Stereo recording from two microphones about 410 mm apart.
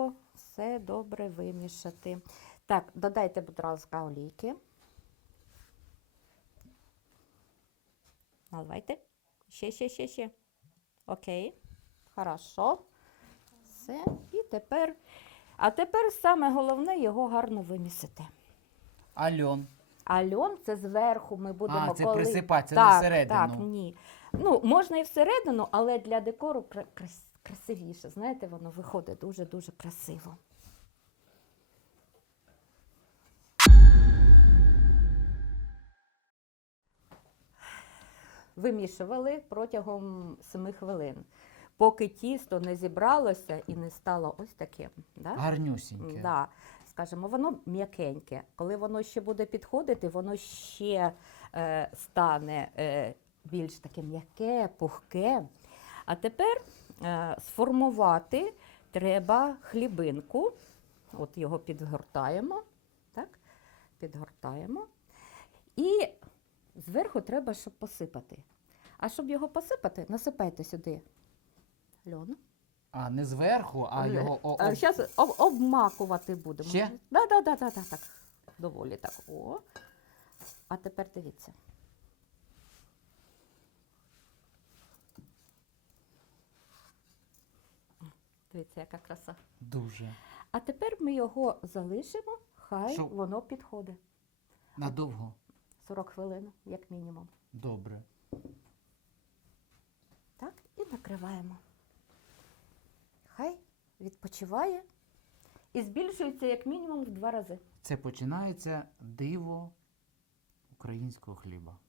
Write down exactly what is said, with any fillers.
все добре вимішати. Так, додайте, будь ласка, олійки. Наливайте. Ще, ще, ще, ще. Окей. Хорошо. Все. І тепер, а тепер саме головне його гарно вимісити. Альон. Альон це зверху ми будемо... А, це коли... присипати, це так, не всередину. Так, ні. Ну, можна і всередину, але для декору крас... красивіше. Знаєте, воно виходить дуже-дуже красиво. Вимішували протягом семи хвилин, поки тісто не зібралося і не стало ось таким. Да? Гарнюсіньке. Да. Скажімо, воно м'якеньке. Коли воно ще буде підходити, воно ще е, стане е, більш таке м'яке, пухке. А тепер е, сформувати треба хлібинку. От його підгортаємо. Так? Підгортаємо. І зверху треба, щоб посипати. А щоб його посипати, насипайте сюди льон. А, не зверху, а не. Його... О, а зараз об, обмакувати будемо. Ще? Так, да, да, да, да, да, так. Доволі так. О. А тепер дивіться. Дивіться, яка краса. Дуже. А тепер ми його залишимо, хай Шо? Воно підходить. Надовго? сорок хвилин, як мінімум. Добре. Так, і накриваємо. Хай відпочиває і збільшується як мінімум в два рази. Це починається диво українського хліба.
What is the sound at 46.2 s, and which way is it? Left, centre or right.
Speech, left.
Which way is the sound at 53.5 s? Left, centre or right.
Centre.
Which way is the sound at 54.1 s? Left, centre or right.
Centre.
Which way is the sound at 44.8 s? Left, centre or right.
Left.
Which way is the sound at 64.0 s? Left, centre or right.
Left.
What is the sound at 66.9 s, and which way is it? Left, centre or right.
Speech, left.